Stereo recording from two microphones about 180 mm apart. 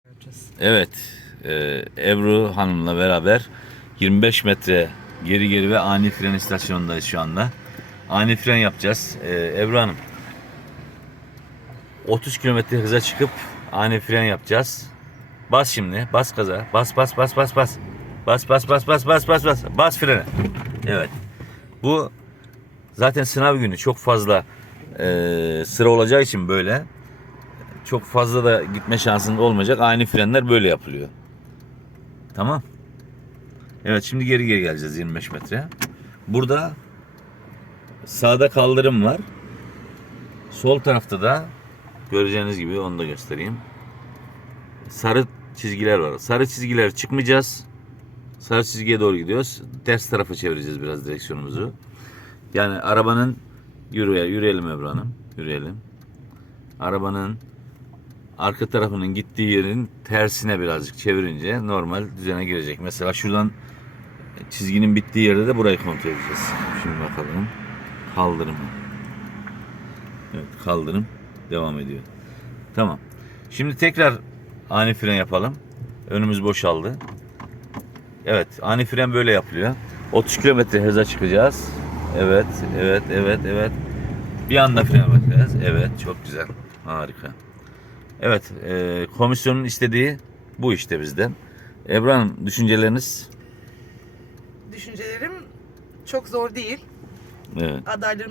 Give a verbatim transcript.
Evet, e, Ebru Hanım'la beraber yirmi beş metre geri geri ve ani fren istasyonundayız şu anda. Ani fren yapacağız. E, Ebru Hanım, otuz kilometre hıza çıkıp ani fren yapacağız. Bas şimdi, bas gaza, bas bas bas bas bas. Bas bas bas bas bas bas bas. Bas frene. Evet. Bu zaten sınav günü çok fazla e, sıra olacağı için böyle. Çok fazla da gitme şansın olmayacak. Ani frenler böyle yapılıyor. Tamam. Evet, şimdi geri geri geleceğiz yirmi beş metre. Burada sağda kaldırım var. Sol tarafta da göreceğiniz gibi, onu da göstereyim, sarı çizgiler var. Sarı çizgiler çıkmayacağız. Sarı çizgiye doğru gidiyoruz. Ters tarafa çevireceğiz biraz direksiyonumuzu. Yani arabanın yürüye, yürüyelim Ebru Hanım. Yürüyelim. Arabanın arka tarafının gittiği yerin tersine birazcık çevirince normal düzene girecek. Mesela şuradan çizginin bittiği yerde de burayı kontrol edeceğiz. Şimdi bakalım. Kaldırım. Evet, kaldırım devam ediyor. Tamam. Şimdi tekrar ani fren yapalım. Önümüz boşaldı. Evet, ani fren böyle yapılıyor. otuz kilometre hıza çıkacağız. Evet, evet, evet, evet. Bir anda frene bakacağız. Evet, çok güzel. Harika. Evet, e, komisyonun istediği bu işte bizden. Ebru Hanım, düşünceleriniz? Düşüncelerim çok zor değil. Evet. Adaylarımız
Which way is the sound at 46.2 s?
Centre (ahead or behind).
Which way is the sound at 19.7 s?
10° left (ahead or behind).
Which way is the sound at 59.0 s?
20° left (ahead or behind).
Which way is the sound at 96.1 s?
15° left (ahead or behind).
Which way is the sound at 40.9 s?
20° left (ahead or behind).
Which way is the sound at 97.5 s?
35° left (ahead or behind).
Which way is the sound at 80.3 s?
15° right (ahead or behind).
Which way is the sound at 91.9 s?
15° left (ahead or behind).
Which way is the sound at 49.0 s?
15° left (ahead or behind).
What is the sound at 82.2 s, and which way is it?
Speech, 20° right (ahead or behind).